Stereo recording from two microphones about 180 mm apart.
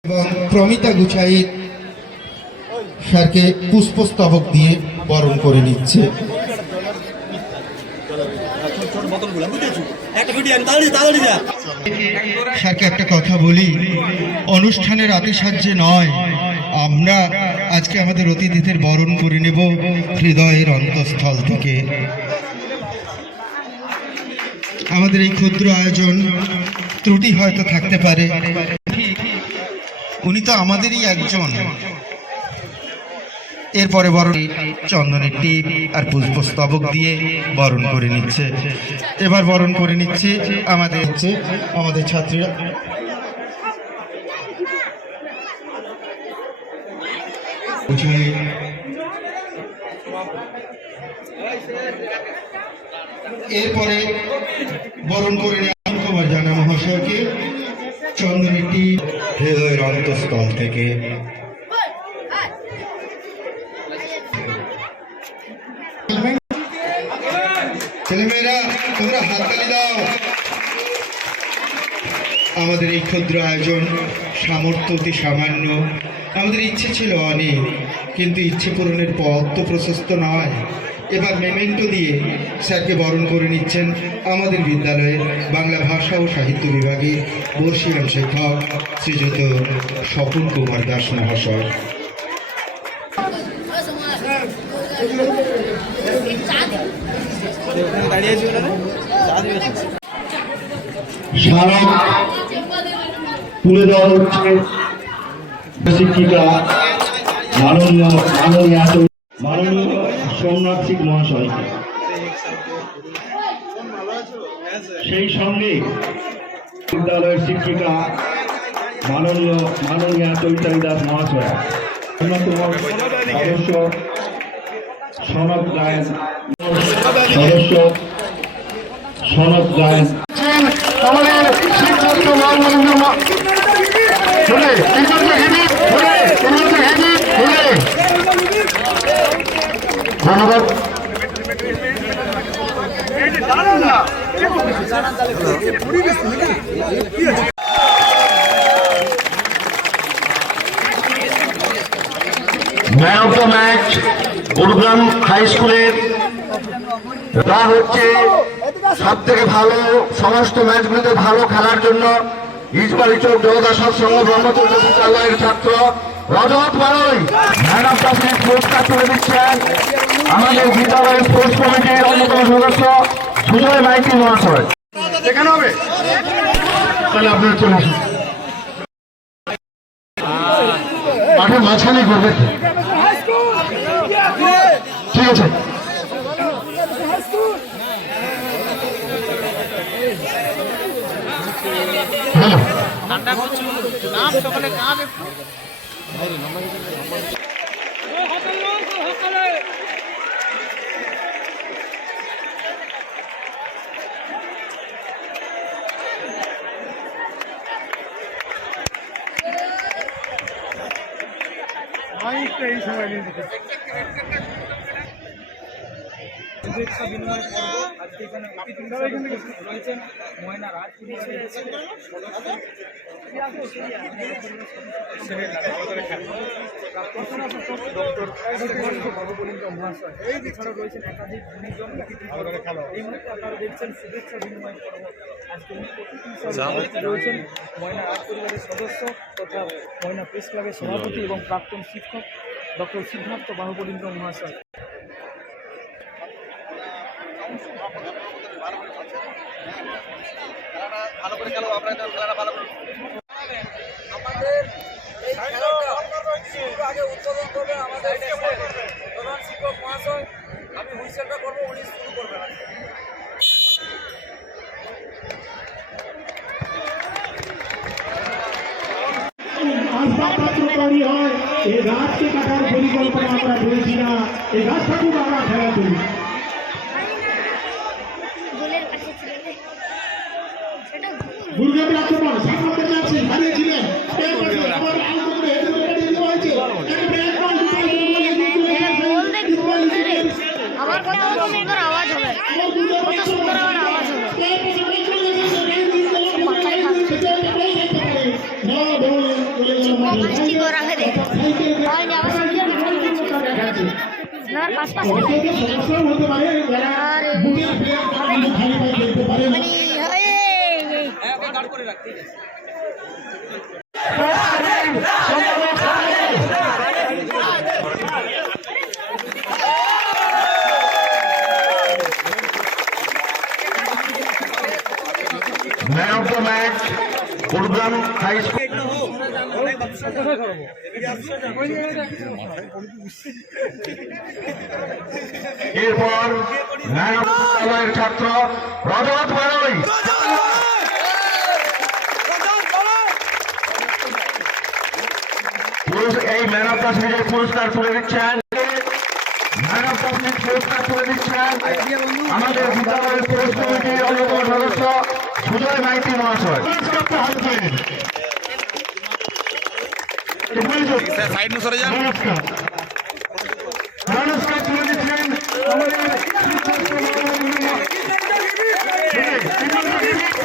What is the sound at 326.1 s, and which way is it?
A man's voice, 5° left (ahead or behind).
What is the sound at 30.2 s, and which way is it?
A man's voice, 20° right (ahead or behind).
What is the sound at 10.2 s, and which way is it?
A man's voice, 40° right (ahead or behind).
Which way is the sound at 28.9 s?
15° right (ahead or behind).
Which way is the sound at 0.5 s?
40° left (ahead or behind).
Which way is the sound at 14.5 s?
35° right (ahead or behind).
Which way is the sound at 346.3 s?
10° left (ahead or behind).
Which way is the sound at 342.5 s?
30° right (ahead or behind).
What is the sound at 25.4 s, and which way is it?
Speech, 25° right (ahead or behind).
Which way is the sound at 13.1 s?
35° right (ahead or behind).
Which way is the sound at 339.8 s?
25° right (ahead or behind).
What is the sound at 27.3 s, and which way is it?
A man's voice, 35° right (ahead or behind).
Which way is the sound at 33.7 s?
10° right (ahead or behind).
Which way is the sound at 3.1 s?
40° left (ahead or behind).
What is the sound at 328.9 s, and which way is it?
Chatter, 70° left (ahead or behind).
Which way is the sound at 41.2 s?
25° right (ahead or behind).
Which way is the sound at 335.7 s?
10° left (ahead or behind).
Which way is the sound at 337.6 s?
5° left (ahead or behind).